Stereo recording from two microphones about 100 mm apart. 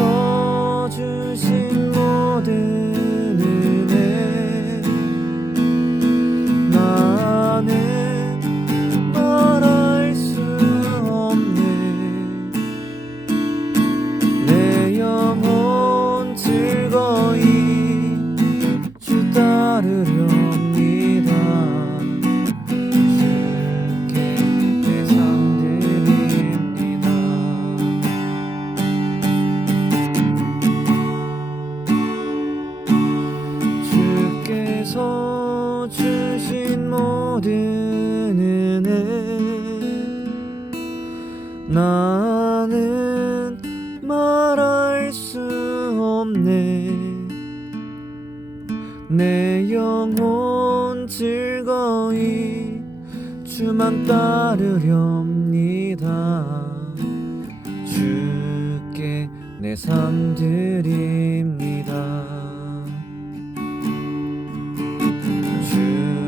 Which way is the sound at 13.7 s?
35° right (ahead or behind).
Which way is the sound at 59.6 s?
30° right (ahead or behind).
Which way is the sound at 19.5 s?
20° right (ahead or behind).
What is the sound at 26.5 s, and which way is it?
Music, 30° right (ahead or behind).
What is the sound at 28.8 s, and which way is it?
Music, 70° right (ahead or behind).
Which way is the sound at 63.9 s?
45° right (ahead or behind).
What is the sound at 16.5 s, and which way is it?
Music, 30° right (ahead or behind).